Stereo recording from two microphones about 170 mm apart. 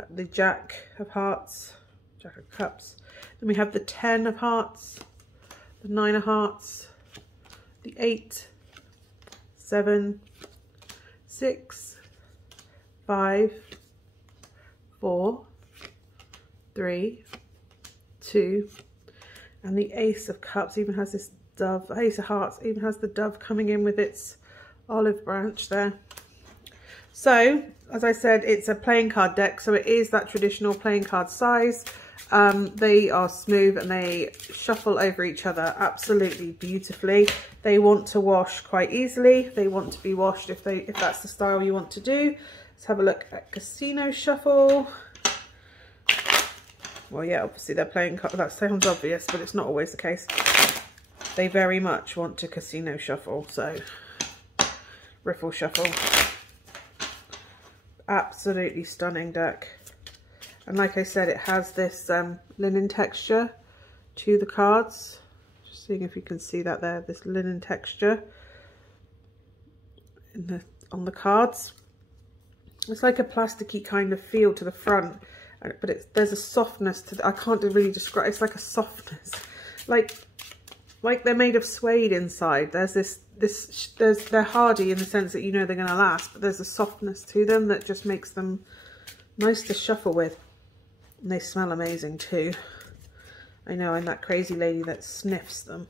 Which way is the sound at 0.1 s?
15° left (ahead or behind).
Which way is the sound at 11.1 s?
10° left (ahead or behind).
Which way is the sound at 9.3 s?
10° left (ahead or behind).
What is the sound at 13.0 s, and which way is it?
Speech, 10° left (ahead or behind).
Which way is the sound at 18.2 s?
10° left (ahead or behind).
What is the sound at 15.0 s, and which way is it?
Speech, 10° left (ahead or behind).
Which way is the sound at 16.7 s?
10° left (ahead or behind).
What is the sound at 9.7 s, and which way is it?
Speech, 15° left (ahead or behind).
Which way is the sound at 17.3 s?
5° right (ahead or behind).